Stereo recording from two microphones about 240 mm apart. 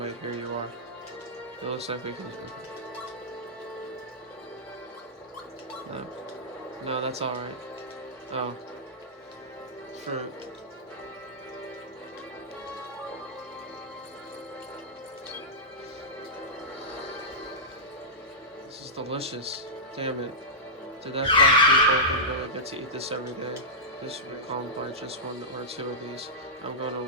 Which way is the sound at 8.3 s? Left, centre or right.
Right.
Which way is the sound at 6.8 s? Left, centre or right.
Right.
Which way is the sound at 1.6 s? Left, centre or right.
Right.